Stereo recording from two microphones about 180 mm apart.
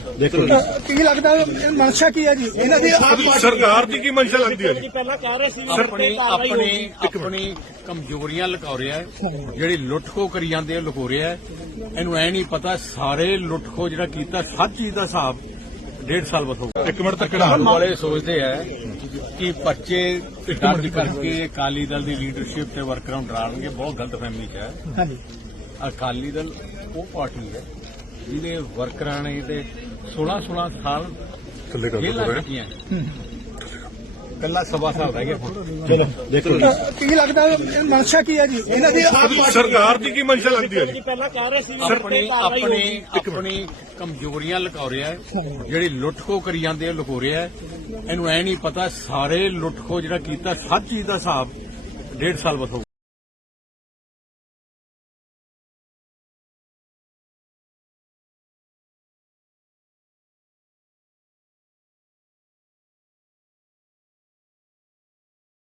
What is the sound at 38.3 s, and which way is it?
Speech, 45° right (ahead or behind).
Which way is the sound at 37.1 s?
55° right (ahead or behind).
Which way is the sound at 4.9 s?
35° right (ahead or behind).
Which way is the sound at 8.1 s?
Centre (ahead or behind).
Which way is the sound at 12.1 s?
5° left (ahead or behind).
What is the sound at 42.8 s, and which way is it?
Speech, 10° left (ahead or behind).